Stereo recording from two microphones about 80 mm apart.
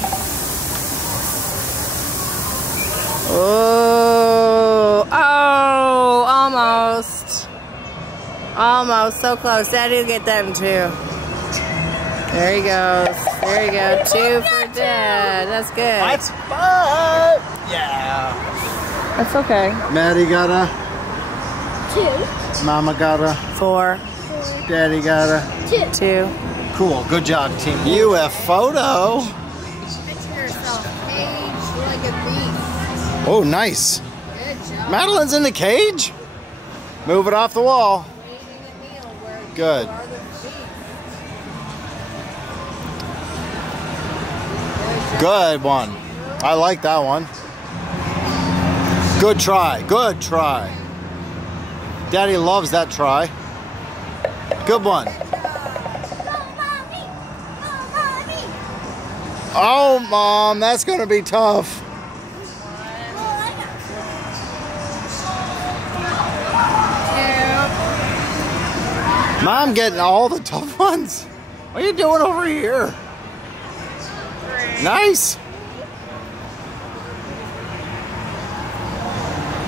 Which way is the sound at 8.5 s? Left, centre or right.
Centre.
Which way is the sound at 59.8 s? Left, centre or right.
Centre.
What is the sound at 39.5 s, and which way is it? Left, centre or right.
Speech, centre.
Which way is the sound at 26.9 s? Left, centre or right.
Centre.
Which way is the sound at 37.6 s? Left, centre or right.
Centre.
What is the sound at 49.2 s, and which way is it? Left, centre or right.
Speech, centre.